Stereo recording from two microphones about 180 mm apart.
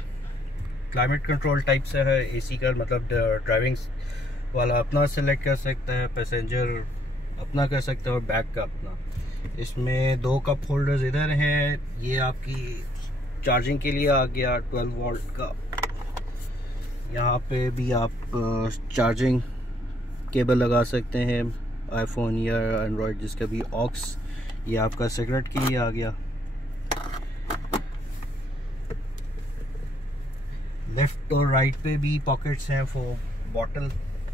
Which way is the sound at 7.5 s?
20° left (ahead or behind).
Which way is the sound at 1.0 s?
70° left (ahead or behind).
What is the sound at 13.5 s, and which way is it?
Speech, 60° left (ahead or behind).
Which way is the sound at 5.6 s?
50° left (ahead or behind).